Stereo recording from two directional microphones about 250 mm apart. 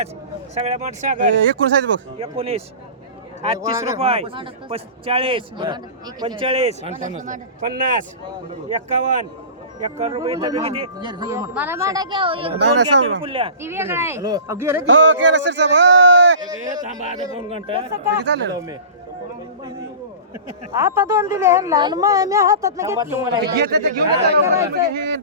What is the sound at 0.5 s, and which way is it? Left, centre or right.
A man's voice, right.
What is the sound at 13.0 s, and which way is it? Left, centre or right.
Speech, right.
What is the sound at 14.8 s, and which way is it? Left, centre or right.
Speech, right.